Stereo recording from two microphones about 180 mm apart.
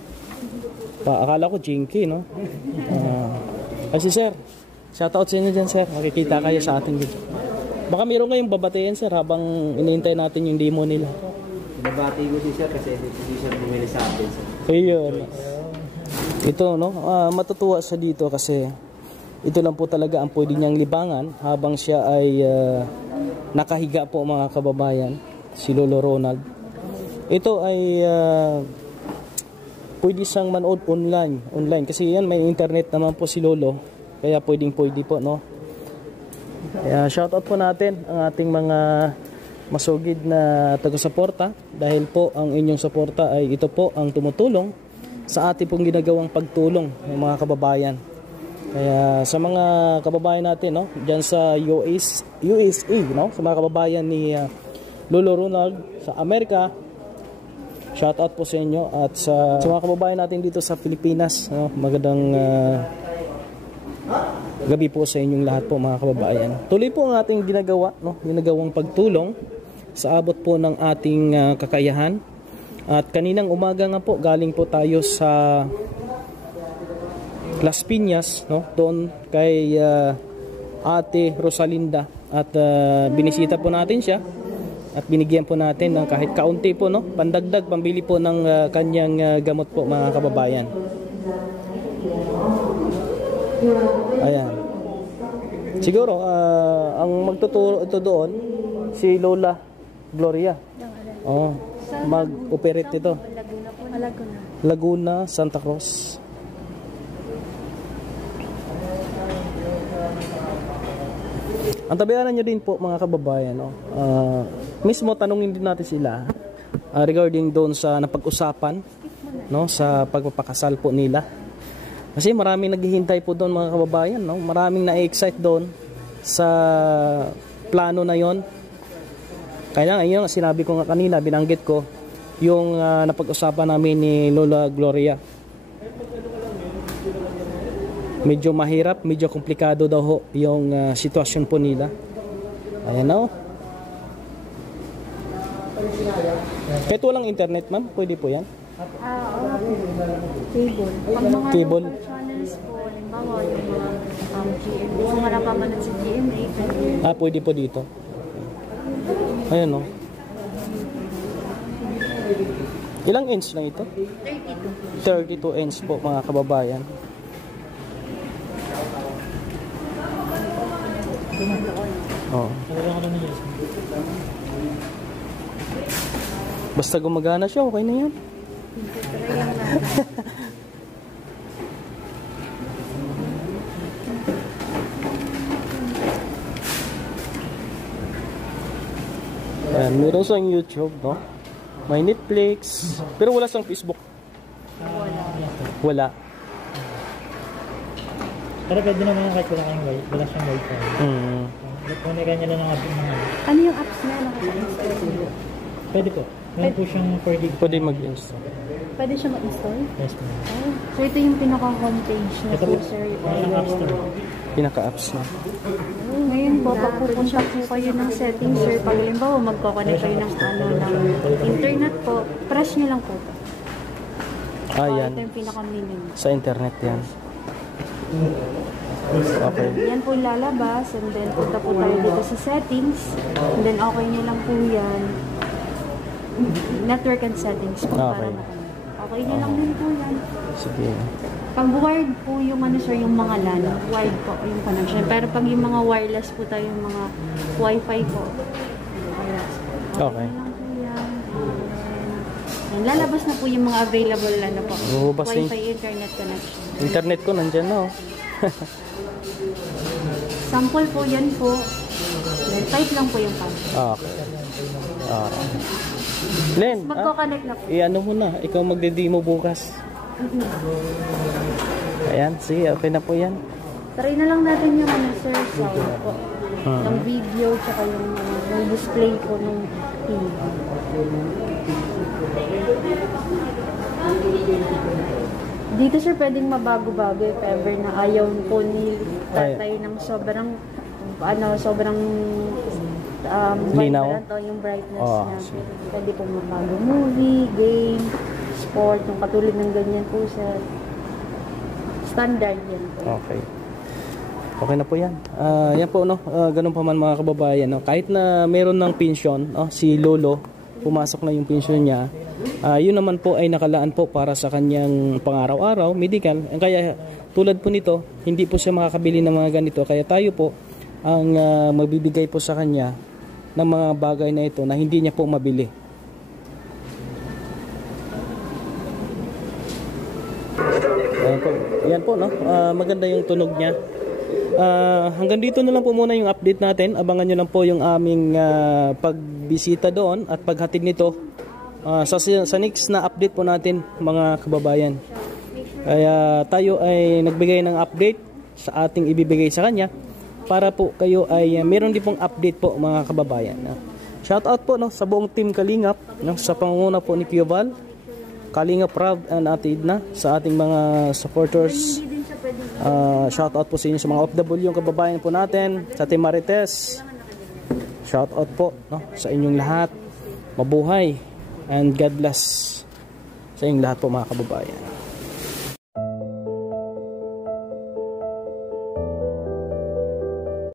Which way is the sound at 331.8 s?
20° right (ahead or behind).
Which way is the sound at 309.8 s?
25° right (ahead or behind).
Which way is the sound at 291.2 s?
20° right (ahead or behind).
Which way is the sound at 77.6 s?
30° right (ahead or behind).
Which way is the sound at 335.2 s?
45° right (ahead or behind).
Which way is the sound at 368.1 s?
20° right (ahead or behind).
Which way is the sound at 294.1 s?
20° right (ahead or behind).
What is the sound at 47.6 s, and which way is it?
Speech, 20° right (ahead or behind).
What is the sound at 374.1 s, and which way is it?
Speech, 10° right (ahead or behind).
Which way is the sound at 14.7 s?
30° right (ahead or behind).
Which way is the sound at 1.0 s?
35° right (ahead or behind).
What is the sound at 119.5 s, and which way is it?
A man's voice, 30° right (ahead or behind).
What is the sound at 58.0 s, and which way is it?
Speech, 30° right (ahead or behind).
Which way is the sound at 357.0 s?
25° right (ahead or behind).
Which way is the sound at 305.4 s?
20° right (ahead or behind).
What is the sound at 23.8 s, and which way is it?
Speech, 30° right (ahead or behind).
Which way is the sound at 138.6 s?
25° right (ahead or behind).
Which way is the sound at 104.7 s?
20° right (ahead or behind).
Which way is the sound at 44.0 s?
50° right (ahead or behind).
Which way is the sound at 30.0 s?
20° right (ahead or behind).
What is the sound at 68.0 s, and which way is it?
Speech, 25° right (ahead or behind).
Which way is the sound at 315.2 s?
30° right (ahead or behind).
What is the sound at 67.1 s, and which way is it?
Speech, 20° right (ahead or behind).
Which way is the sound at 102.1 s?
20° right (ahead or behind).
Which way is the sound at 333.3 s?
40° right (ahead or behind).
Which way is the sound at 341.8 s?
25° right (ahead or behind).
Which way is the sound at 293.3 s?
25° right (ahead or behind).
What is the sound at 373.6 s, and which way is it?
Speech, 30° right (ahead or behind).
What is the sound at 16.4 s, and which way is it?
A man's voice, 25° right (ahead or behind).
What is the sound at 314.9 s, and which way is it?
Speech, 45° right (ahead or behind).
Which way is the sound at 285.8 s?
25° right (ahead or behind).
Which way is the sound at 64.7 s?
30° right (ahead or behind).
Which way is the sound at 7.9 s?
30° right (ahead or behind).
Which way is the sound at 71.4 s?
35° right (ahead or behind).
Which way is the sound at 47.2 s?
20° right (ahead or behind).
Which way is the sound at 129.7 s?
25° right (ahead or behind).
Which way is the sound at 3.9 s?
25° right (ahead or behind).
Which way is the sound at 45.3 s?
20° right (ahead or behind).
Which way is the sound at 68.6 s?
40° right (ahead or behind).